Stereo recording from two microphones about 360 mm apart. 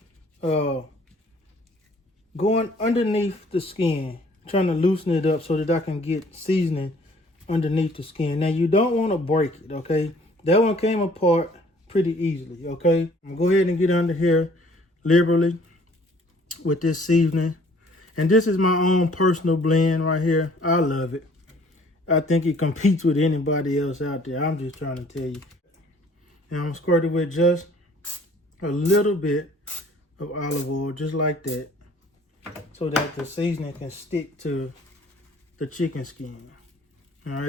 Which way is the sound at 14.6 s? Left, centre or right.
Left.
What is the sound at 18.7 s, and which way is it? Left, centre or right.
Speech, left.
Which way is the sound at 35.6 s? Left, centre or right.
Left.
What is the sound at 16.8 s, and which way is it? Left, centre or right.
Speech, left.